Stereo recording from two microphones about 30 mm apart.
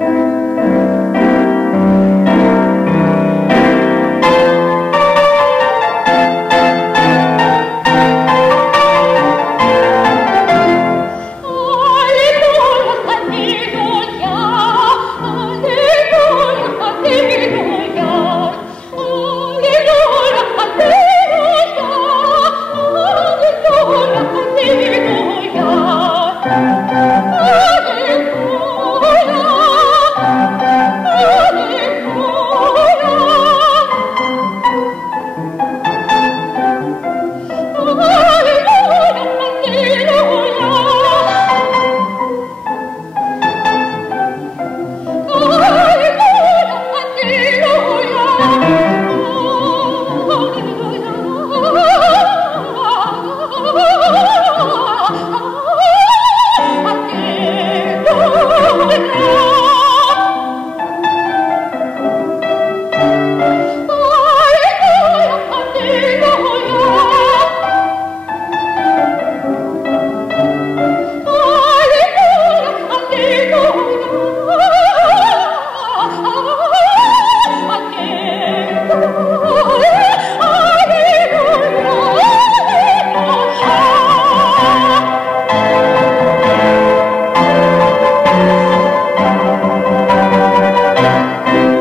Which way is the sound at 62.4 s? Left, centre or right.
Left.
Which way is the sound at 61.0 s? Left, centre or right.
Left.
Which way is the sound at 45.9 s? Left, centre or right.
Left.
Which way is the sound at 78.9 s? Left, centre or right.
Left.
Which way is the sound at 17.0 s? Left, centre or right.
Left.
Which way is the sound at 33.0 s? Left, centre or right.
Left.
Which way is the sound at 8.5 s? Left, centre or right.
Left.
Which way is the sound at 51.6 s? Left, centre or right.
Left.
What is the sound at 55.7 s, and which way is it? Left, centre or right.
Music, left.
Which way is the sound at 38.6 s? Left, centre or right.
Left.